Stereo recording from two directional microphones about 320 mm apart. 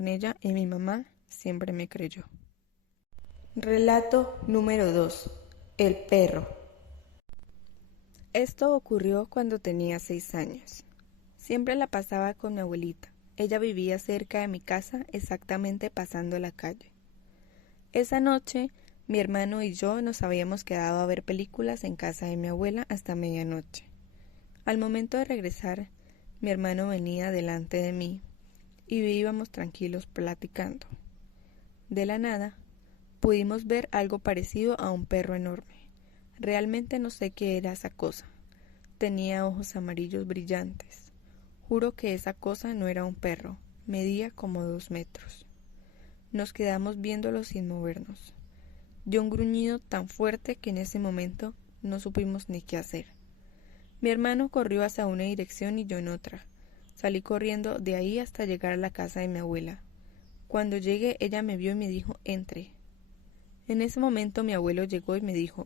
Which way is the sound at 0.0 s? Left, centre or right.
Left.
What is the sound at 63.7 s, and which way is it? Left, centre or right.
A woman's voice, left.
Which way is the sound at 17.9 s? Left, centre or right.
Left.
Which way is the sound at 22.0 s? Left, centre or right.
Left.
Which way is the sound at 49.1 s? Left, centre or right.
Left.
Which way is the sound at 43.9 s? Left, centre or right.
Left.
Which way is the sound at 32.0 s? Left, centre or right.
Left.